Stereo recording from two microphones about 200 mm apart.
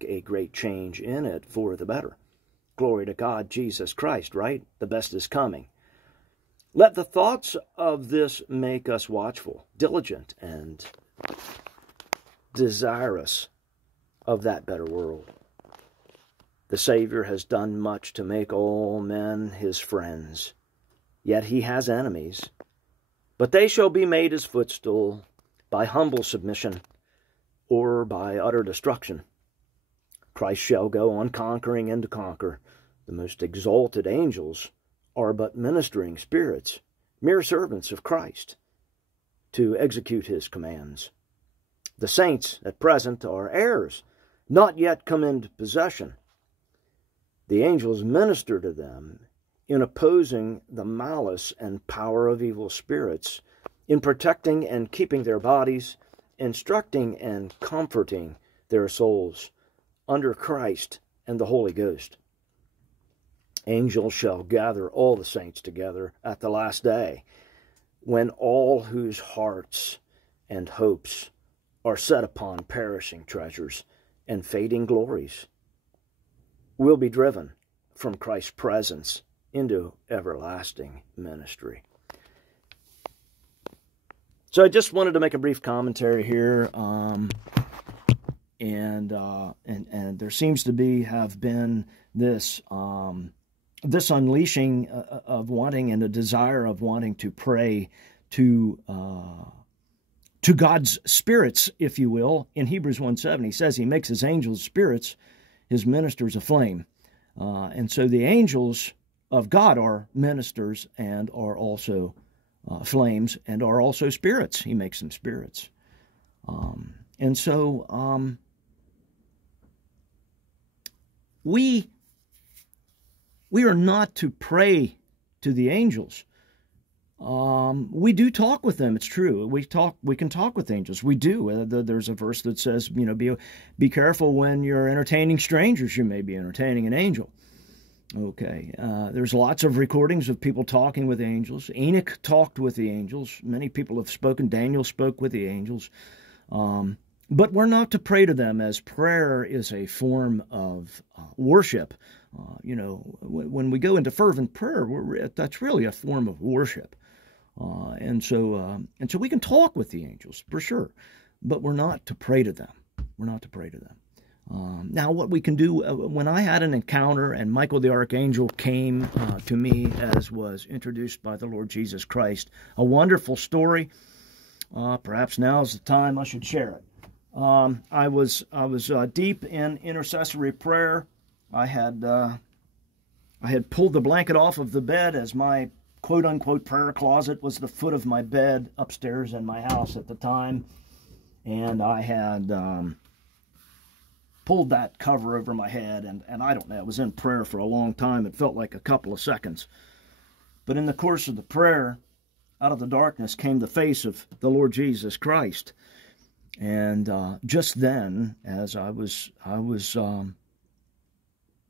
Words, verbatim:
a great change in it for the better. Glory to God, Jesus Christ, right? The best is coming. Let the thoughts of this make us watchful, diligent, and desirous of that better world. The Savior has done much to make all men his friends, yet he has enemies. But they shall be made his footstool by humble submission or by utter destruction. Christ shall go on conquering and to conquer. The most exalted angels are but ministering spirits, mere servants of Christ, to execute his commands. The saints at present are heirs, not yet come into possession. The angels minister to them in opposing the malice and power of evil spirits, in protecting and keeping their bodies, instructing and comforting their souls under Christ and the Holy Ghost. Angels shall gather all the saints together at the last day, when all whose hearts and hopes are set upon perishing treasures and fading glories will be driven from Christ's presence into everlasting ministry. So I just wanted to make a brief commentary here, um, and, uh, and and there seems to be have been this um, this unleashing of wanting and a desire of wanting to pray to uh, to God's spirits, if you will. In Hebrews one seven, he says he makes his angels spirits, his ministers aflame. Uh, and so the angels of God are ministers and are also uh, flames and are also spirits. He makes them spirits. Um, and so um, we, we are not to pray to the angels. Um, we do talk with them. It's true. We talk. We can talk with angels. We do. There's a verse that says, you know, be be careful when you're entertaining strangers. You may be entertaining an angel. Okay. Uh, there's lots of recordings of people talking with angels. Enoch talked with the angels. Many people have spoken. Daniel spoke with the angels. Um, but we're not to pray to them, as prayer is a form of uh, worship. Uh, you know, when we go into fervent prayer, we're, that's really a form of worship. Uh, and so um, and so we can talk with the angels, for sure, but we're not to pray to them. We're not to pray to them. Um, now, what we can do, uh, when I had an encounter and Michael the Archangel came uh, to me, as was introduced by the Lord Jesus Christ, a wonderful story, uh, perhaps now is the time I should share it. Um, I was, I was uh, deep in intercessory prayer. I had, uh, I had pulled the blanket off of the bed, as my quote-unquote prayer closet was the foot of my bed upstairs in my house at the time. And I had um, pulled that cover over my head, and, and I don't know, I was in prayer for a long time. It felt like a couple of seconds. But in the course of the prayer, out of the darkness came the face of the Lord Jesus Christ. And uh, just then, as I was, I was um,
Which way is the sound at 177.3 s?
55° right (ahead or behind).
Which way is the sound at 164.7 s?
60° right (ahead or behind).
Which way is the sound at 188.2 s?
70° right (ahead or behind).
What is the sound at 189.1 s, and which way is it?
Speech, 35° right (ahead or behind).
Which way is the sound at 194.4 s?
60° right (ahead or behind).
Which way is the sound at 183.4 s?
70° right (ahead or behind).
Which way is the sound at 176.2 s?
35° right (ahead or behind).